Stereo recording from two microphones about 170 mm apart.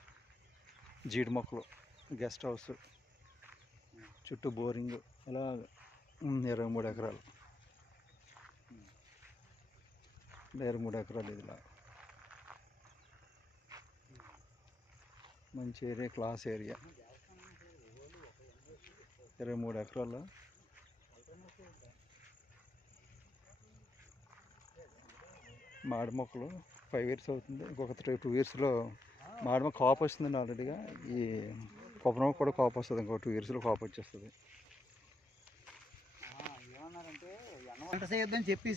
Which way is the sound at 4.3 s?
20° left (ahead or behind).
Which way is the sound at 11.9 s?
5° right (ahead or behind).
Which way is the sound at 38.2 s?
70° right (ahead or behind).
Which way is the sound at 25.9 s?
10° left (ahead or behind).